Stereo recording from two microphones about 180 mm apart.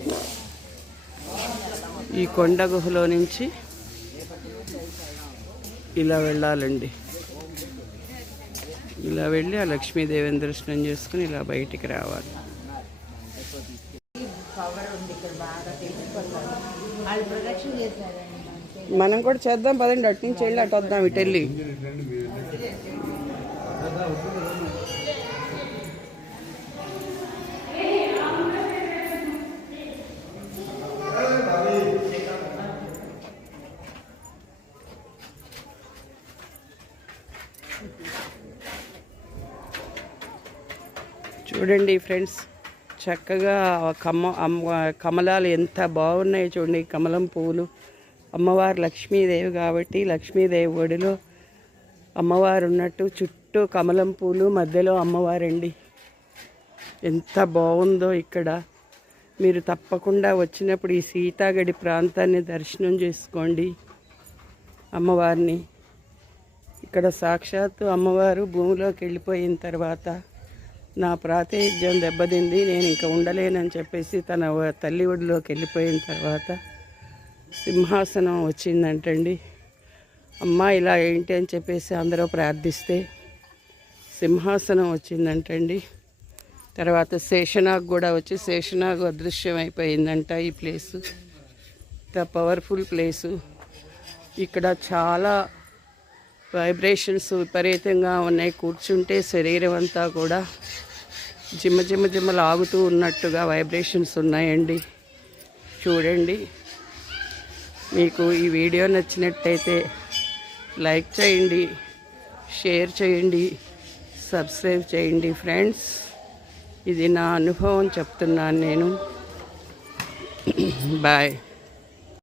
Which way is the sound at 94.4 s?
5° right (ahead or behind).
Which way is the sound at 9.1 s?
5° left (ahead or behind).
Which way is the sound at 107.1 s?
35° right (ahead or behind).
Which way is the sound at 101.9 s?
Centre (ahead or behind).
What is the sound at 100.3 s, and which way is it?
Speech, centre (ahead or behind).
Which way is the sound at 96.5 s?
Centre (ahead or behind).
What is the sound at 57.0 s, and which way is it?
Speech, 5° left (ahead or behind).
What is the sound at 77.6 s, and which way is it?
Speech, 5° right (ahead or behind).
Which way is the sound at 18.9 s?
20° right (ahead or behind).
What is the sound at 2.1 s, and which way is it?
Speech, 5° left (ahead or behind).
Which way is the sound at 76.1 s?
10° right (ahead or behind).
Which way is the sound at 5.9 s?
10° left (ahead or behind).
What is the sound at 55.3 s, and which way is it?
A man's voice, 5° right (ahead or behind).